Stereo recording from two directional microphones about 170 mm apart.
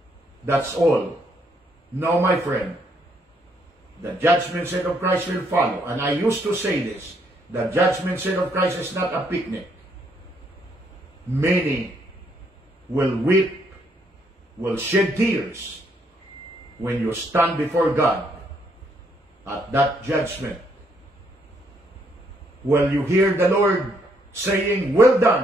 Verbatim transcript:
That's all. No, my friend. The judgment seat of Christ will follow. And I used to say this. The judgment seat of Christ is not a picnic. Many will weep, will shed tears when you stand before God at that judgment. Will you hear the Lord saying, "Well done,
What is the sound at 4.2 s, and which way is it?
A man's voice, 15° right (ahead or behind).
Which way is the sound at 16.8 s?
15° right (ahead or behind).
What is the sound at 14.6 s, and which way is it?
Speech, 15° right (ahead or behind).